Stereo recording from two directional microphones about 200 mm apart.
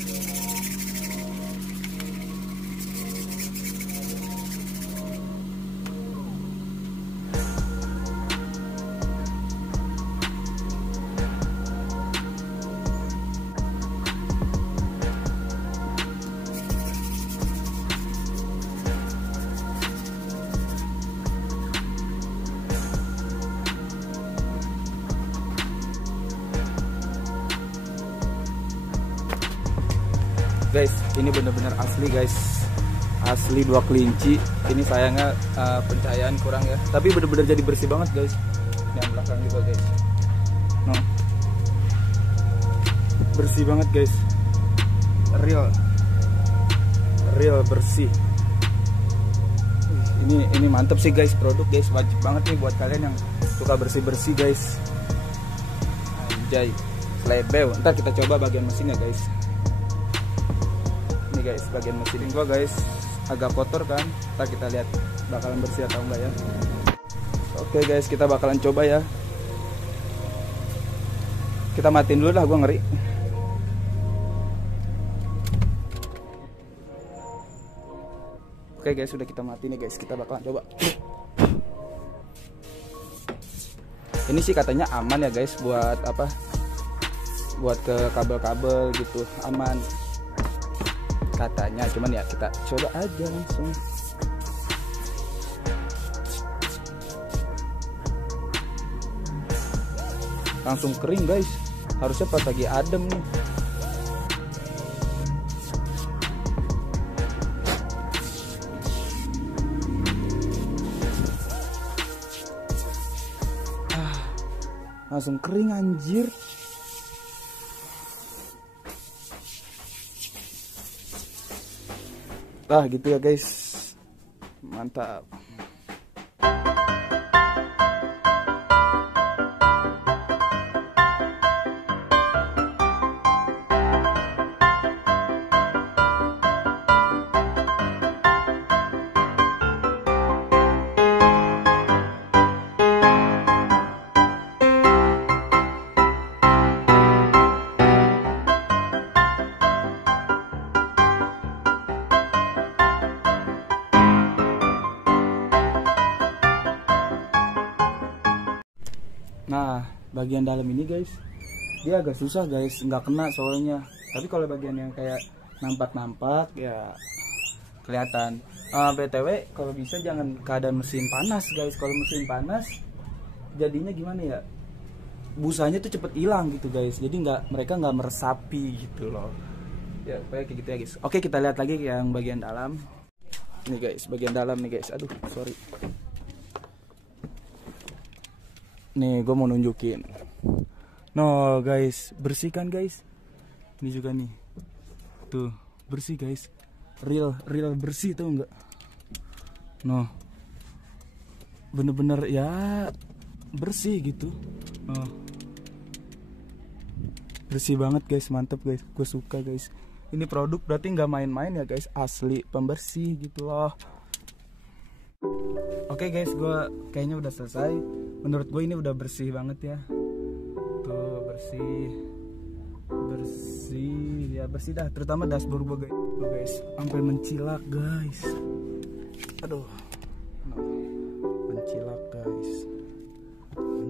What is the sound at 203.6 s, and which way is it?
Speech, 20° left (ahead or behind).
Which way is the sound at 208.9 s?
25° right (ahead or behind).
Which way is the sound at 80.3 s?
35° right (ahead or behind).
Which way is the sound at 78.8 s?
5° right (ahead or behind).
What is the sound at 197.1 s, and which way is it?
Speech, 20° right (ahead or behind).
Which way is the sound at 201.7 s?
5° right (ahead or behind).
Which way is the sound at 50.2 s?
20° left (ahead or behind).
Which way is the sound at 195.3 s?
5° left (ahead or behind).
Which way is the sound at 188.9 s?
20° right (ahead or behind).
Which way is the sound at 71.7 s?
Centre (ahead or behind).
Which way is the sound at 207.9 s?
20° left (ahead or behind).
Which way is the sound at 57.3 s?
15° left (ahead or behind).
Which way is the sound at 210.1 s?
10° right (ahead or behind).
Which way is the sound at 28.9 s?
Centre (ahead or behind).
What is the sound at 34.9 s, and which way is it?
Speech, 5° right (ahead or behind).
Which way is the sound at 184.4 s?
10° right (ahead or behind).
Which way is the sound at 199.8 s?
5° right (ahead or behind).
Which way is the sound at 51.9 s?
20° left (ahead or behind).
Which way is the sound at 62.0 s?
Centre (ahead or behind).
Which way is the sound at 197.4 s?
5° right (ahead or behind).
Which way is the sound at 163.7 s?
5° right (ahead or behind).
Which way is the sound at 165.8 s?
30° right (ahead or behind).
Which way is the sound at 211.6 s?
30° right (ahead or behind).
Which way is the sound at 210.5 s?
Centre (ahead or behind).